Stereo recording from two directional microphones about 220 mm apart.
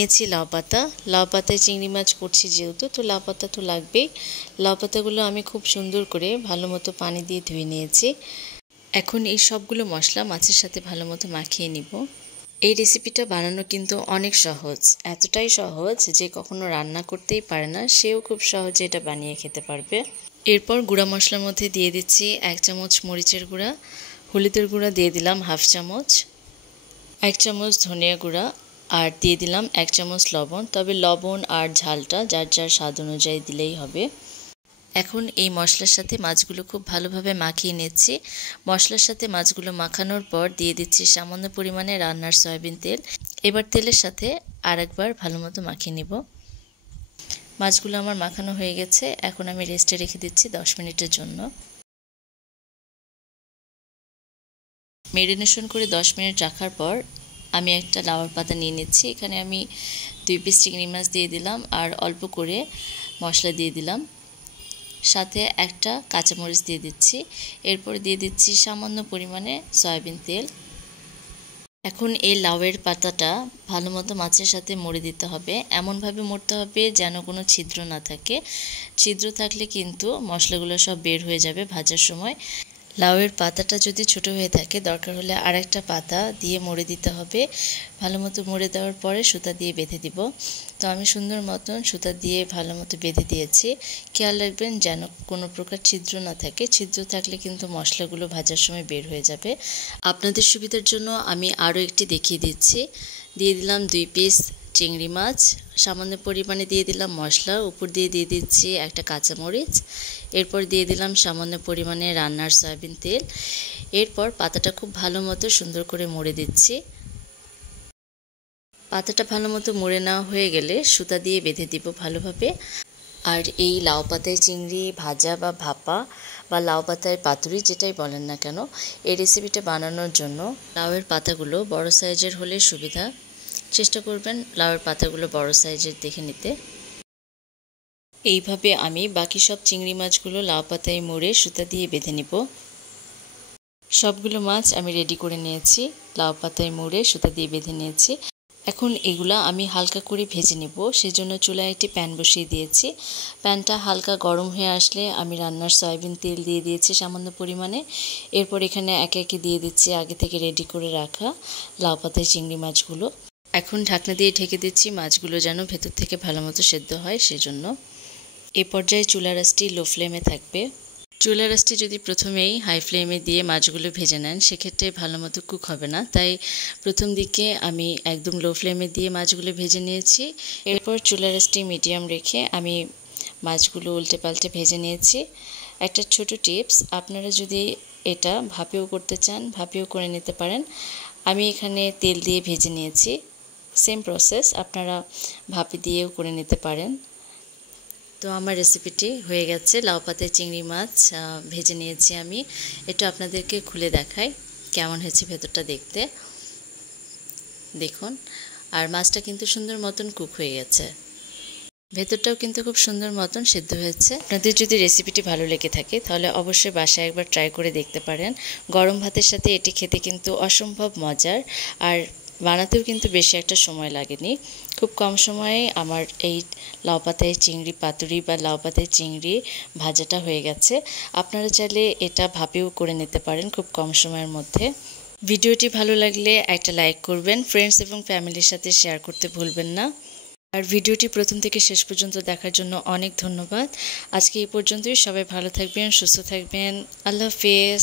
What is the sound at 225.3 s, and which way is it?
Speech, 30° left (ahead or behind).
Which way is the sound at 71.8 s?
30° left (ahead or behind).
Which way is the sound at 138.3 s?
35° left (ahead or behind).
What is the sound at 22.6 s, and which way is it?
Speech, 40° left (ahead or behind).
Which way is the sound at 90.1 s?
30° left (ahead or behind).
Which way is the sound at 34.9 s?
35° left (ahead or behind).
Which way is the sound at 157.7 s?
30° left (ahead or behind).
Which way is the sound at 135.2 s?
30° left (ahead or behind).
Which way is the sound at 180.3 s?
35° left (ahead or behind).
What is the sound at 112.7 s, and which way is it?
Speech, 35° left (ahead or behind).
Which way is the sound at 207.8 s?
25° left (ahead or behind).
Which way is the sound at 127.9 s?
20° left (ahead or behind).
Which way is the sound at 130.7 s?
35° left (ahead or behind).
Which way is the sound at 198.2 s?
30° left (ahead or behind).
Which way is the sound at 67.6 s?
25° left (ahead or behind).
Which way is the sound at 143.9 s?
35° left (ahead or behind).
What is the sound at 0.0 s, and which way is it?
A woman's voice, 40° left (ahead or behind).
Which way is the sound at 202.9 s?
30° left (ahead or behind).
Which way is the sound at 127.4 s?
5° left (ahead or behind).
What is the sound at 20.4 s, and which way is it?
A woman's voice, 40° left (ahead or behind).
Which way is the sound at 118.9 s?
30° left (ahead or behind).